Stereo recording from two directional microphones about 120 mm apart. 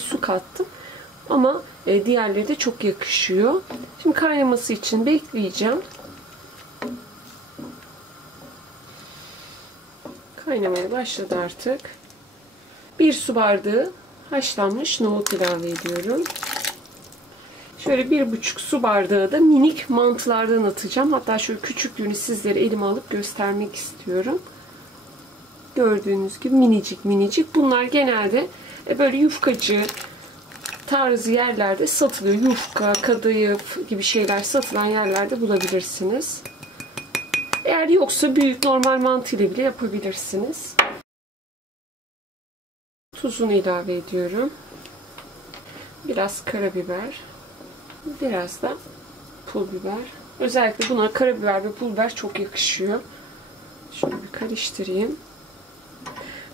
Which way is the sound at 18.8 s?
20° right (ahead or behind).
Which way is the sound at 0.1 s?
30° right (ahead or behind).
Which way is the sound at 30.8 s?
45° right (ahead or behind).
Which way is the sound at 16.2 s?
Centre (ahead or behind).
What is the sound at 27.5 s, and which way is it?
Speech, 40° right (ahead or behind).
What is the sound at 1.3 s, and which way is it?
Speech, 45° right (ahead or behind).